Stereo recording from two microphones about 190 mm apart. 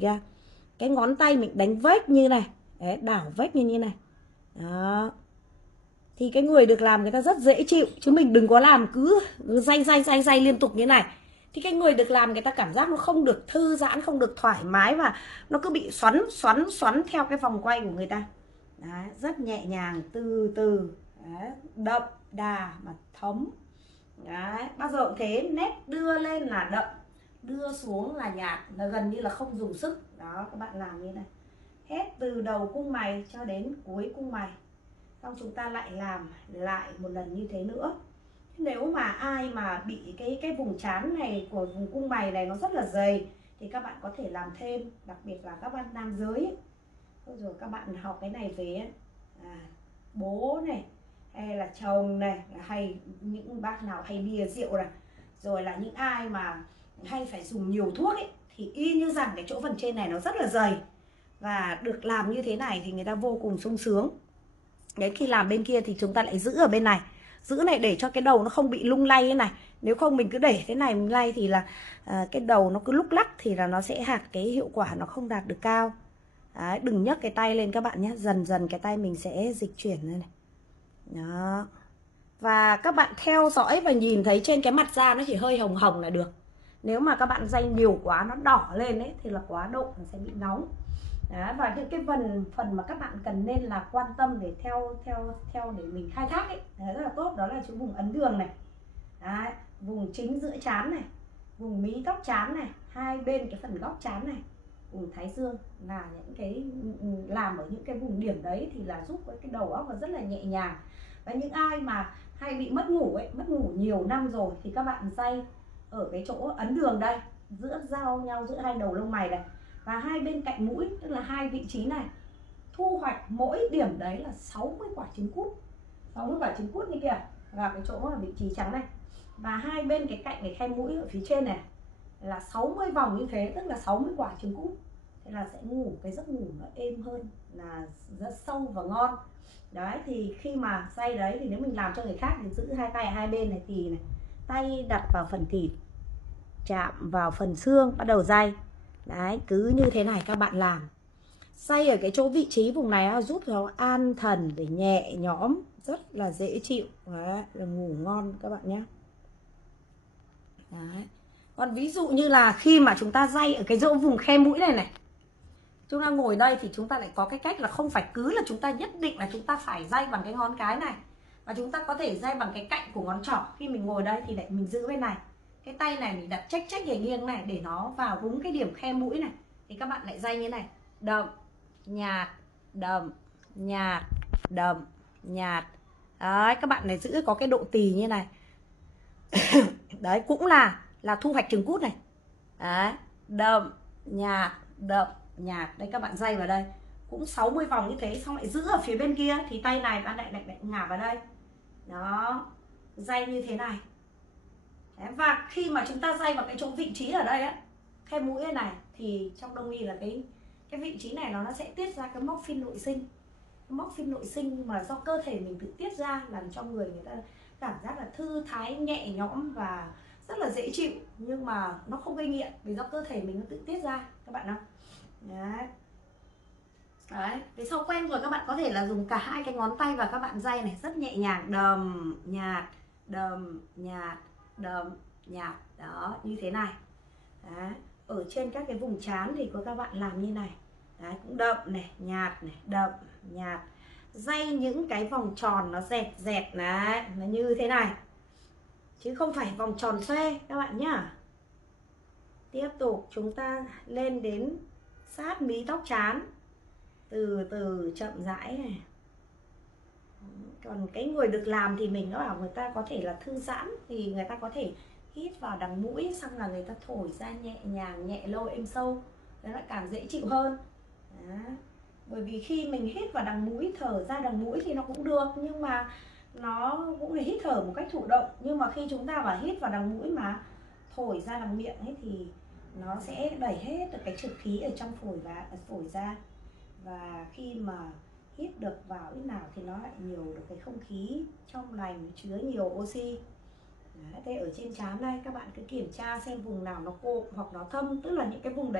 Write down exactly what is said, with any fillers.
kìa. Cái ngón tay mình đánh vếch như này. Đấy, đảo vếch như như này. Đó. Thì cái người được làm người ta rất dễ chịu. Chứ mình đừng có làm cứ day day day day liên tục như này. Thì cái người được làm người ta cảm giác nó không được thư giãn, không được thoải mái. Và nó cứ bị xoắn xoắn xoắn theo cái vòng quay của người ta. Đấy, rất nhẹ nhàng, từ từ. Đấy, đậm đà mà thấm. Đấy, bao giờ cũng thế, nét đưa lên là đậm, đưa xuống là nhạt, là gần như là không dùng sức. Đó, các bạn làm như này. Hết từ đầu cung mày cho đến cuối cung mày. Xong chúng ta lại làm lại một lần như thế nữa. Nếu mà ai mà bị cái cái vùng trán này của vùng cung mày này nó rất là dày thì các bạn có thể làm thêm, đặc biệt là các bạn nam giới ấy. Rồi các bạn học cái này về à, bố này hay là chồng này, hay những bác nào hay bia rượu này, rồi là những ai mà hay phải dùng nhiều thuốc ấy, thì y như rằng cái chỗ phần trên này nó rất là dày. Và được làm như thế này thì người ta vô cùng sung sướng. Đấy, khi làm bên kia thì chúng ta lại giữ ở bên này. Giữ này để cho cái đầu nó không bị lung lay thế này. Nếu không mình cứ để thế này mình lay thì là à, cái đầu nó cứ lúc lắc thì là nó sẽ hạt cái hiệu quả nó không đạt được cao. Đấy, đừng nhấc cái tay lên các bạn nhé. Dần dần cái tay mình sẽ dịch chuyển này này. Đó. Và các bạn theo dõi và nhìn thấy trên cái mặt da nó chỉ hơi hồng hồng là được. Nếu mà các bạn day nhiều quá nó đỏ lên ấy thì là quá độ, nó sẽ bị nóng. Đó, và những cái phần phần mà các bạn cần nên là quan tâm để theo theo theo để mình khai thác ấy, đấy, rất là tốt, đó là chỗ vùng ấn đường này. Đấy, vùng chính giữa trán này, vùng mí góc trán này, hai bên cái phần góc trán này, vùng thái dương là những cái làm ở những cái vùng điểm đấy thì là giúp với cái đầu óc nó rất là nhẹ nhàng. Và những ai mà hay bị mất ngủ ấy, mất ngủ nhiều năm rồi thì các bạn day ở cái chỗ ấn đường đây, giữa giao nhau giữa hai đầu lông mày này và hai bên cạnh mũi, tức là hai vị trí này, thu hoạch mỗi điểm đấy là sáu mươi quả trứng cút, sáu mươi quả trứng cút như kìa, vào cái chỗ là vị trí trắng này. Và hai bên cái cạnh cái khe mũi ở phía trên này là sáu mươi vòng như thế, tức là sáu mươi quả trứng cút. Thế là sẽ ngủ cái giấc ngủ nó êm hơn, là rất sâu và ngon. Đấy, thì khi mà day đấy thì nếu mình làm cho người khác thì giữ hai tay ở hai bên này thì này, tay đặt vào phần thịt, chạm vào phần xương, bắt đầu day. Đấy, cứ như thế này các bạn làm. Day ở cái chỗ vị trí vùng này giúp cho an thần để nhẹ nhõm, rất là dễ chịu. Đấy, là ngủ ngon các bạn nhé. Đấy. Còn ví dụ như là khi mà chúng ta day ở cái chỗ vùng khe mũi này này, chúng ta ngồi đây thì chúng ta lại có cái cách là không phải cứ là chúng ta nhất định là chúng ta phải day bằng cái ngón cái này, và chúng ta có thể day bằng cái cạnh của ngón trỏ. Khi mình ngồi đây thì lại mình giữ bên này, cái tay này mình đặt chách chách nghiêng nghiêng này để nó vào đúng cái điểm khe mũi này, thì các bạn lại day như này, đậm nhạt đậm nhạt đậm nhạt. Đấy, các bạn này giữ có cái độ tì như này. Đấy cũng là là thu hoạch trứng cút này. Đấy, đậm nhạt đậm nhạt. Đây các bạn day vào đây cũng sáu mươi vòng như thế, xong lại giữ ở phía bên kia thì tay này bạn lại lại, lại ngả vào đây. Đó, day như thế này. Đấy, và khi mà chúng ta day vào cái chỗ vị trí ở đây á, khe mũi này, thì trong đông y là cái cái vị trí này nó nó sẽ tiết ra cái morphine nội sinh. Cái morphine nội sinh mà do cơ thể mình tự tiết ra, làm cho người người ta cảm giác là thư thái, nhẹ nhõm và rất là dễ chịu, nhưng mà nó không gây nghiện vì do cơ thể mình nó tự tiết ra các bạn không? Đấy. Đấy, thế sau quen rồi các bạn có thể là dùng cả hai cái ngón tay và các bạn day này rất nhẹ nhàng, đầm nhạt đầm nhạt đầm nhạt. Đó, như thế này. Đấy. Ở trên các cái vùng trán thì có các bạn làm như này. Đấy, cũng đậm này, nhạt này, đậm nhạt. Day những cái vòng tròn nó dẹt dẹt này, nó như thế này, chứ không phải vòng tròn xoe các bạn nhá. Tiếp tục chúng ta lên đến sát mí tóc trán, từ từ chậm rãi này. Còn cái người được làm thì mình nói bảo người ta có thể là thư giãn thì người ta có thể hít vào đằng mũi, xong là người ta thổi ra nhẹ nhàng, nhẹ lâu êm sâu, đó là càng dễ chịu hơn. Đó. Bởi vì khi mình hít vào đằng mũi, thở ra đằng mũi thì nó cũng được, nhưng mà nó cũng là hít thở một cách thụ động. Nhưng mà khi chúng ta vào hít vào đằng mũi mà thổi ra đằng miệng ấy thì nó sẽ đẩy hết được cái trực khí ở trong phổi và phổi ra. Và khi mà hít được vào ít nào thì nó lại nhiều được cái không khí trong lành, chứa nhiều oxy. Đấy, thế ở trên trán đây các bạn cứ kiểm tra xem vùng nào nó cộm hoặc nó thâm, tức là những cái vùng đấy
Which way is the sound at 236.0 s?
Centre (ahead or behind).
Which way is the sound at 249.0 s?
Centre (ahead or behind).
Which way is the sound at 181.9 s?
Centre (ahead or behind).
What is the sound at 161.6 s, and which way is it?
A woman's voice, 25° left (ahead or behind).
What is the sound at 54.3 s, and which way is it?
Speech, centre (ahead or behind).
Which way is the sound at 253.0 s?
Centre (ahead or behind).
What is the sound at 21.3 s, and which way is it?
Speech, centre (ahead or behind).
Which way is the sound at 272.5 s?
Centre (ahead or behind).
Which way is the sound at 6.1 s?
25° left (ahead or behind).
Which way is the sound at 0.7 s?
25° left (ahead or behind).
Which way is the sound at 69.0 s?
5° left (ahead or behind).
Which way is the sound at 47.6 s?
Centre (ahead or behind).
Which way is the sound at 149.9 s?
25° left (ahead or behind).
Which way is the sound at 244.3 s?
Centre (ahead or behind).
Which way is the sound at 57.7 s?
Centre (ahead or behind).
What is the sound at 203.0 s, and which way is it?
A woman's voice, centre (ahead or behind).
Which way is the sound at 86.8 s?
20° left (ahead or behind).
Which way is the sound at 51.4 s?
Centre (ahead or behind).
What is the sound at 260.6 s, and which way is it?
A woman's voice, centre (ahead or behind).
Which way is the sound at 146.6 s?
5° left (ahead or behind).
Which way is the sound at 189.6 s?
5° left (ahead or behind).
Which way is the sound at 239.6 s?
Centre (ahead or behind).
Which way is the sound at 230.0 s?
Centre (ahead or behind).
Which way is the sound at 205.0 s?
Centre (ahead or behind).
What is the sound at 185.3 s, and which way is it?
A woman's voice, 5° left (ahead or behind).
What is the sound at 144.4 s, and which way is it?
A woman's voice, 10° right (ahead or behind).